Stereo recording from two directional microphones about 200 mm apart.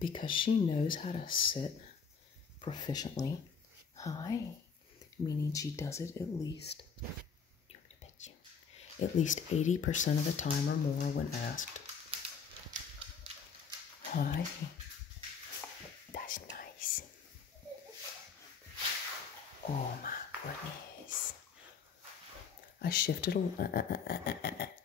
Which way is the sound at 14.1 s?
45° left (ahead or behind).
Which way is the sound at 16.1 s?
40° left (ahead or behind).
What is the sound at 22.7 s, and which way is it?
Speech, 50° left (ahead or behind).